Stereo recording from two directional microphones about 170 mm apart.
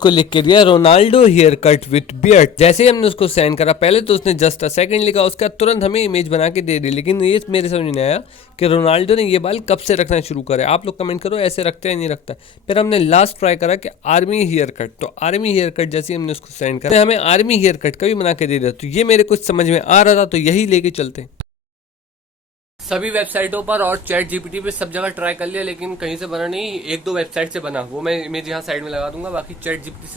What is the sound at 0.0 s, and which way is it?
Speech, 25° left (ahead or behind).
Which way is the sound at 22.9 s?
5° right (ahead or behind).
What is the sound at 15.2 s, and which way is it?
Speech, 40° left (ahead or behind).